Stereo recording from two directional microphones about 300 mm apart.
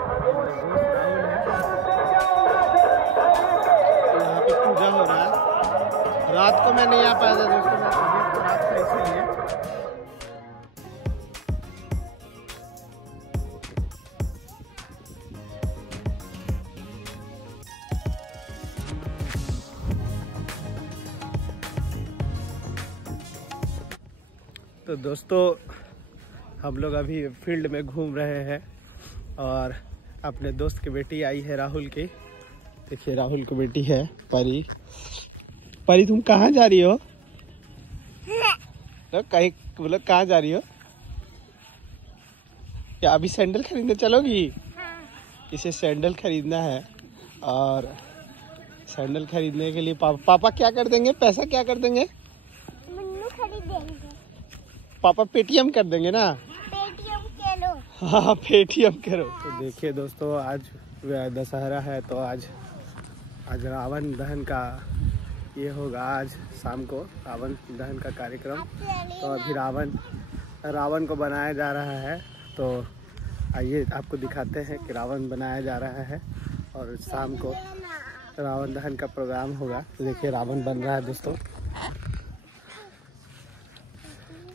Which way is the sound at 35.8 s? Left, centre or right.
Centre.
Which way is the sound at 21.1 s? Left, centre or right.
Centre.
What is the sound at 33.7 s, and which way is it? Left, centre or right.
Speech, centre.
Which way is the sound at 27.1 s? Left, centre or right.
Left.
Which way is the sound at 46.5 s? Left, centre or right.
Left.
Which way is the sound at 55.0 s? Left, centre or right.
Centre.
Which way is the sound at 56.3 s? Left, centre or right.
Centre.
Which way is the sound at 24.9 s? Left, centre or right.
Centre.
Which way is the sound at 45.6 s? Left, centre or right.
Centre.